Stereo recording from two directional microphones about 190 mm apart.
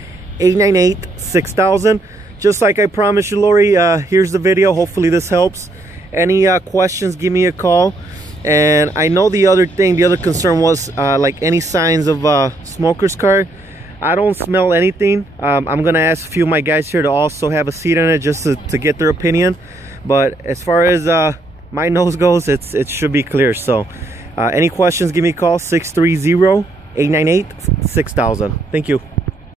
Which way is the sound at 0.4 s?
15° right (ahead or behind).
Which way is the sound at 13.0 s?
15° right (ahead or behind).